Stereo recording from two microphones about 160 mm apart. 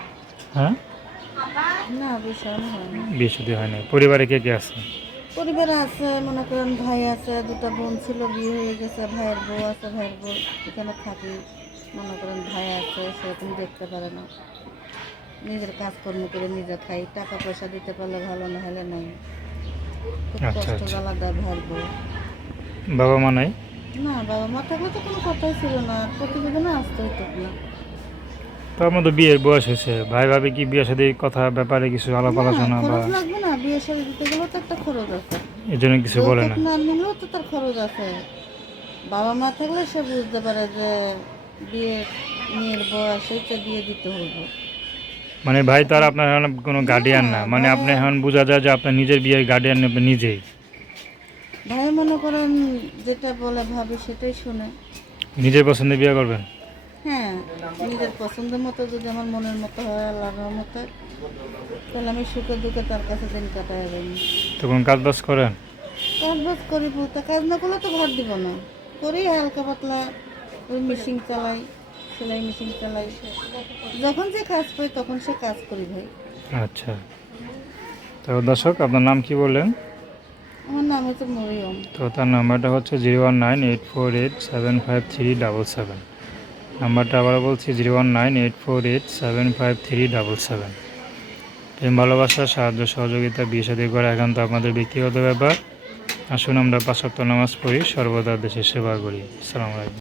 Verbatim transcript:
হ্যাঁ না বিয়ে শাদী হয় না। পরিবারে কে কে আছে? পরিবারে আছে মনে করেন ভাই আছে, দুটো বোন ছিল বিয়ে হয়ে গেছে, ভাইয়ের বউ আছে, ভাইয়ের বউ এখানে থাকি। মনে করেন ভাই আছে সেরকম দেখতে পারে না, নিজের কাজকর্ম করে নিজে খাই, টাকা পয়সা দিতে পারলে ভালো, না হলে নাই। কষ্ট আলাদা। ভাইয়ের বউ। বাবা মা নাই? না বাবা মা থাকলে তো কোনো কথাই ছিল না, প্রতিবেদনে আসতে হতো না। তার মধ্যে বিয়ের বয়স হয়েছে, ভাই ভাবি কি বিয়ে শাদী কথা ব্যাপারে কিছু আলাপ আলোচনা বা লাগবে না? বিয়ে শাদী দিতে গেলেও তো একটা খরচ আছে, এই জন্য কিছু বলে না। না নিলেও তো তার খরচ আছে। বাবা মা থাকলে সে বুঝতে পারে যে বিয়ে মেয়ের বয়স হয়েছে, বিয়ে দিতে হবে। মানে ভাই তো আর আপনার কোনো গার্ডিয়ান না, মানে আপনি এখন বোঝা যায় যে আপনার নিজের বিয়ের গার্ডিয়ান নেবেন নিজেই। ভাই মনে করেন যেটা বলে ভাবি সেটাই শুনে। নিজের পছন্দে বিয়ে করবেন? হ্যাঁ নিজের পছন্দের মতো, যদি আমার মনের মতো হয় আল্লাহর মতো, তাহলে আমি সুখে দুঃখে তার কাছে দিন কাটাই যাবো। তখন কাজ বাজ করেন? কাজ বাজ করি বলতে, কাজ না করলে তো ঘর দিব না, করি হালকা পাতলা ওই মেশিন চালাই, সেলাই মেশিন চালাই, যখন যে কাজ পাই তখন সে কাজ করি ভাই। আচ্ছা তো দর্শক আপনার নাম কি বললেন? আমার নাম হচ্ছে মরিয়ম। তো তার নাম্বারটা হচ্ছে zero one nine eight four eight seven five three double seven. নাম্বারটা আবার বলছি zero one nine eight four eight seven five three double seven. প্রেম ভালোবাসা সাহায্য সহযোগিতা বিয়ে শাদী করা একান্ত আপনাদের ব্যক্তিগত ব্যাপার। আসুন আমরা পাঁচ ওয়াক্ত নামাজ পড়ি, সর্বদা দেশের সেবা করি। আসসালামু আলাইকুম।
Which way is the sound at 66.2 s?
45° left (ahead or behind).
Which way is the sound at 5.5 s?
45° left (ahead or behind).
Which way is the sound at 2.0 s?
40° left (ahead or behind).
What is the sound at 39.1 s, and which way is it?
A woman's voice, 45° left (ahead or behind).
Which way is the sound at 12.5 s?
45° left (ahead or behind).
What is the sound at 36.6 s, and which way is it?
A woman's voice, 45° left (ahead or behind).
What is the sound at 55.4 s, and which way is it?
A man's voice, centre (ahead or behind).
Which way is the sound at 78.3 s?
20° left (ahead or behind).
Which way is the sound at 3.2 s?
10° left (ahead or behind).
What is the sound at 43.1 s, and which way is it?
Speech, 45° left (ahead or behind).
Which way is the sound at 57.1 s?
40° left (ahead or behind).